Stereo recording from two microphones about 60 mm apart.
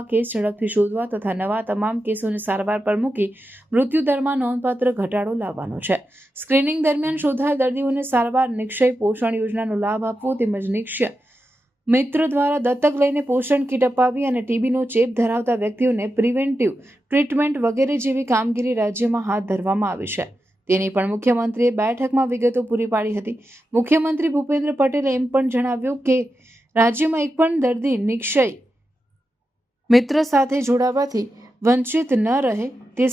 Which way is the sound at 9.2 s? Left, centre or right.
Right.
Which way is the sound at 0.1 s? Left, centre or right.
Right.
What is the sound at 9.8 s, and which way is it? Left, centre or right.
Speech, right.